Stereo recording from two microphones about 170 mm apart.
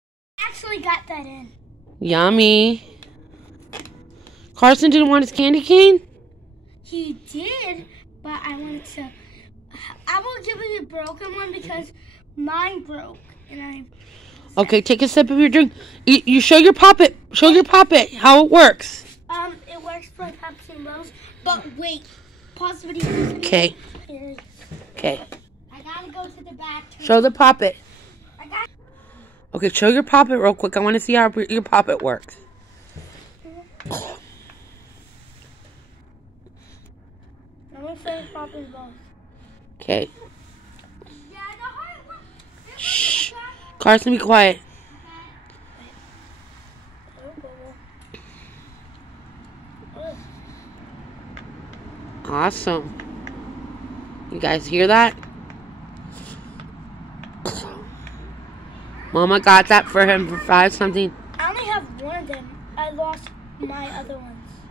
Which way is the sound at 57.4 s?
10° left (ahead or behind).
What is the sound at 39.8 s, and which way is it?
Speech, 10° left (ahead or behind).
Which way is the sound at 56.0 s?
10° left (ahead or behind).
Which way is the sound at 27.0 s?
20° left (ahead or behind).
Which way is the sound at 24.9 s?
10° left (ahead or behind).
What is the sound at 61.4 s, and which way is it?
Vehicle, 30° left (ahead or behind).